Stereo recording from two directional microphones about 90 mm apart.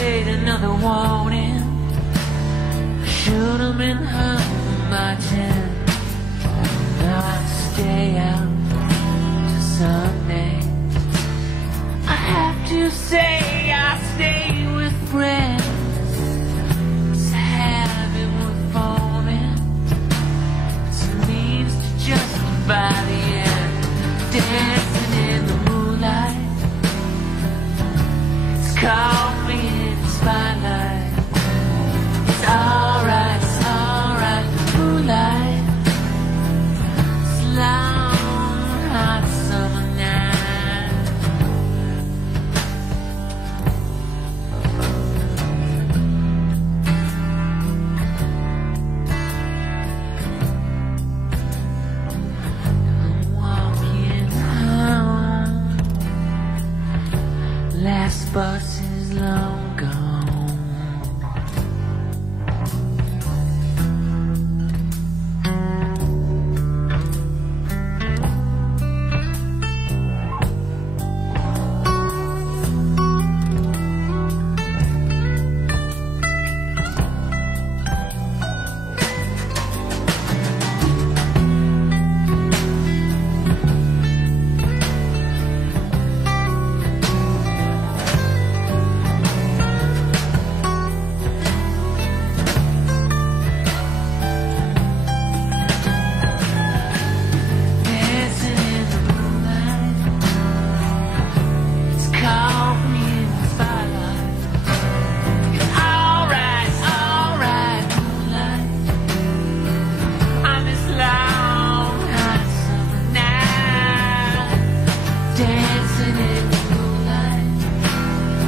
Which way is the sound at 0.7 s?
Centre (ahead or behind).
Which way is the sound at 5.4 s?
Centre (ahead or behind).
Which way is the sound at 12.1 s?
Centre (ahead or behind).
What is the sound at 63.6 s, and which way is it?
Music, centre (ahead or behind).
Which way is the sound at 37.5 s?
Centre (ahead or behind).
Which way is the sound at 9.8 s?
Centre (ahead or behind).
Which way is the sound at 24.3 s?
Centre (ahead or behind).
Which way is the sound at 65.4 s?
15° right (ahead or behind).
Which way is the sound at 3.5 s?
15° right (ahead or behind).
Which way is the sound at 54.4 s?
Centre (ahead or behind).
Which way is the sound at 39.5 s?
5° right (ahead or behind).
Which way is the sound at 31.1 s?
Centre (ahead or behind).